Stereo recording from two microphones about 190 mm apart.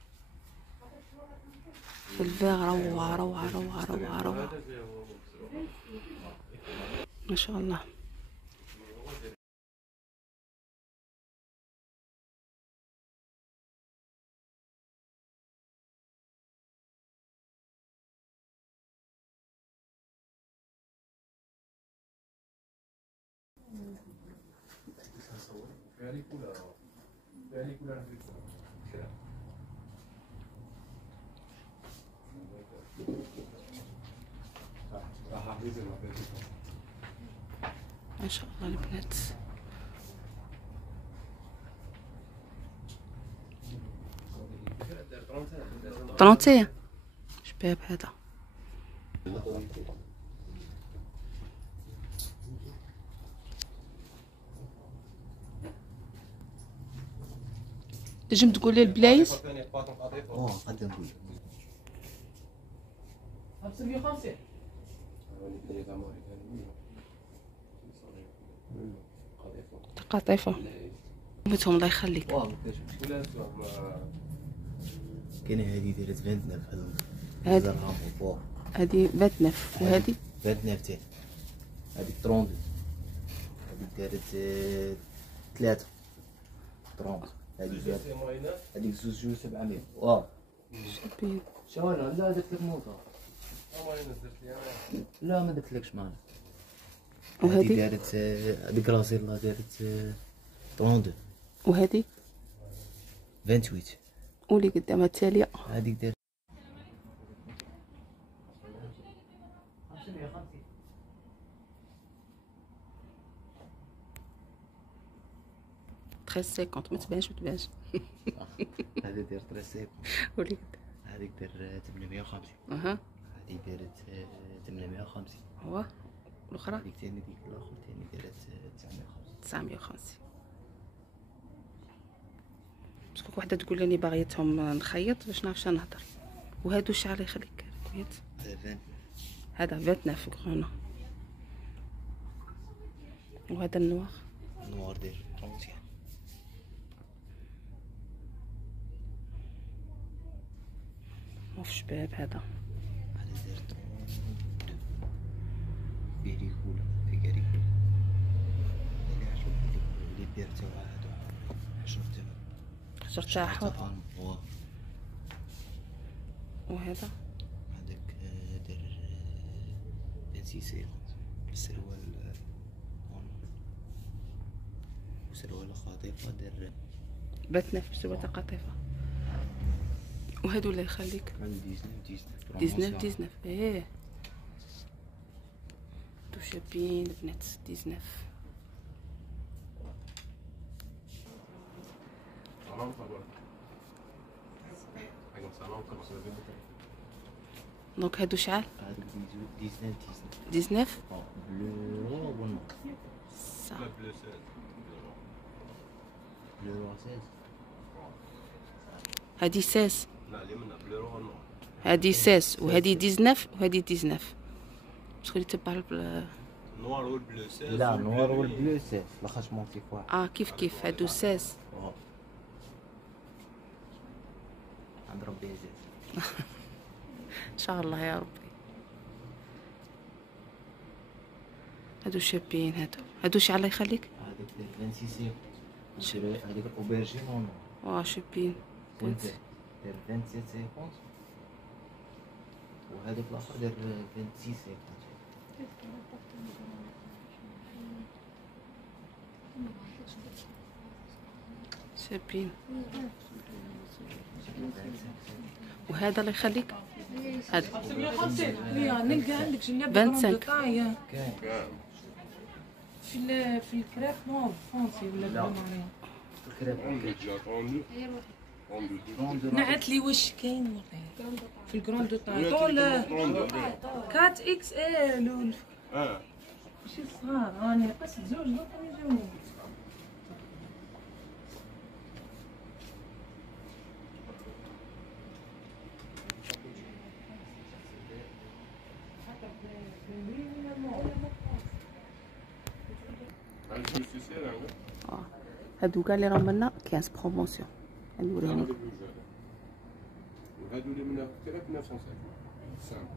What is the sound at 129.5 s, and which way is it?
Speech, 5° right (ahead or behind).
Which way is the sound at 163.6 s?
65° left (ahead or behind).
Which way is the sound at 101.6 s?
5° right (ahead or behind).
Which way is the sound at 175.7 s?
70° left (ahead or behind).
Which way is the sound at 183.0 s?
5° right (ahead or behind).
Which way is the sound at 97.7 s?
50° right (ahead or behind).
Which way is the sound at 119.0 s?
45° right (ahead or behind).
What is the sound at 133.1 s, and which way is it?
Speech, centre (ahead or behind).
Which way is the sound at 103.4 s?
60° right (ahead or behind).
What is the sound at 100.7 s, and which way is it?
Speech, 70° right (ahead or behind).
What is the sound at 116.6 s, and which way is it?
Speech, centre (ahead or behind).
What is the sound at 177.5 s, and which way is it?
Speech, centre (ahead or behind).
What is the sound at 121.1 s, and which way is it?
Speech, 40° right (ahead or behind).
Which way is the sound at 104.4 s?
5° right (ahead or behind).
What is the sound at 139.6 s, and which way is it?
Speech, centre (ahead or behind).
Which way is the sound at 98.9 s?
70° right (ahead or behind).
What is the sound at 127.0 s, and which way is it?
Speech, 30° right (ahead or behind).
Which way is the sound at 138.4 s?
65° left (ahead or behind).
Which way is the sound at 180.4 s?
Centre (ahead or behind).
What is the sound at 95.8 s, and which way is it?
Speech, 60° right (ahead or behind).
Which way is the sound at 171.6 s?
60° left (ahead or behind).